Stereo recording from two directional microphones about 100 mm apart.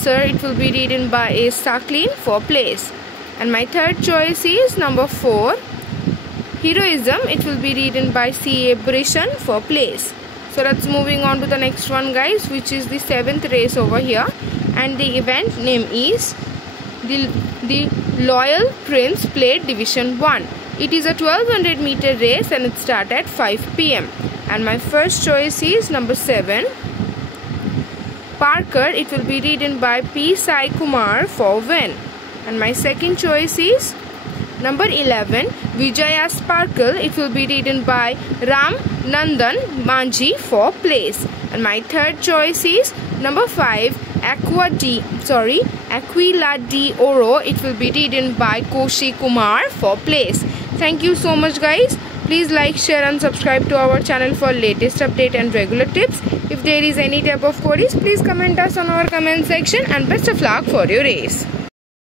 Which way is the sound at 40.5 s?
25° left (ahead or behind).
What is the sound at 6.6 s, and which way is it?
Speech, 20° left (ahead or behind).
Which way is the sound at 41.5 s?
20° left (ahead or behind).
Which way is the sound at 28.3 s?
20° left (ahead or behind).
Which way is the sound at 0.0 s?
15° left (ahead or behind).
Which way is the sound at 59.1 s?
5° left (ahead or behind).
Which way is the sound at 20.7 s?
15° left (ahead or behind).